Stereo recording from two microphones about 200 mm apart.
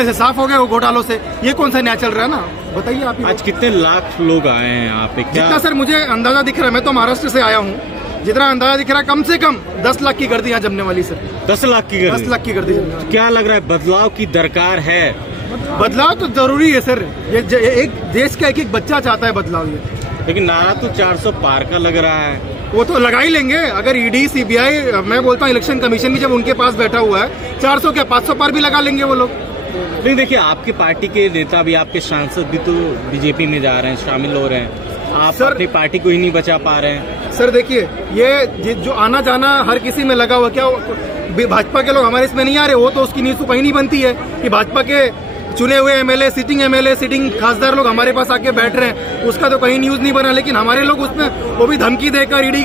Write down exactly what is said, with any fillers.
से साफ हो गया वो घोटालों से, ये कौन सा न्याय चल रहा है ना, बताइए आप। आज कितने लाख लोग आए हैं यहाँ पे? क्या जितना सर मुझे अंदाजा दिख रहा है, मैं तो महाराष्ट्र से आया हूँ, जितना अंदाजा दिख रहा है कम से कम दस लाख की गर्दी यहाँ जमने वाली सर। दस लाख की गर्दी? दस लाख की गर्दी जमने वाली। क्या लग रहा है बदलाव की दरकार है? बदलाव तो जरूरी है सर, ये एक देश का एक एक बच्चा चाहता है बदलाव ये। लेकिन नारा तो चार सौ पार का लग रहा है। वो तो लगा ही लेंगे, अगर ईडी सीबीआई, मैं बोलता हूँ इलेक्शन कमीशन भी जब उनके पास बैठा हुआ है, चार सौ क्या पाँच सौ पार भी लगा लेंगे वो लोग। नहीं देखिए, आपकी पार्टी के नेता भी, आपके सांसद भी तो बीजेपी में जा रहे हैं, शामिल हो रहे हैं, आप सर अपनी पार्टी को ही नहीं बचा पा रहे हैं। सर देखिए, ये जो आना जाना हर किसी में लगा हुआ, क्या भाजपा के लोग हमारे इसमें नहीं आ रहे? वो तो उसकी नींव कहीं नहीं बनती है कि भाजपा के चुने हुए एमएलए, सिटिंग एमएलए, सिटिंग खासदार लोग हमारे पास आके बैठ रहे हैं, उसका तो कहीं न्यूज नहीं बना। लेकिन हमारे लोग उसमें वो भी धमकी देकर ईडी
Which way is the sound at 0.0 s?
Centre (ahead or behind).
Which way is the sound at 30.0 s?
60° right (ahead or behind).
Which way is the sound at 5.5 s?
5° left (ahead or behind).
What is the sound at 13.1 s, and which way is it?
A man's voice, 60° right (ahead or behind).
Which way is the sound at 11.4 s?
65° right (ahead or behind).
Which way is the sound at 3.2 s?
60° right (ahead or behind).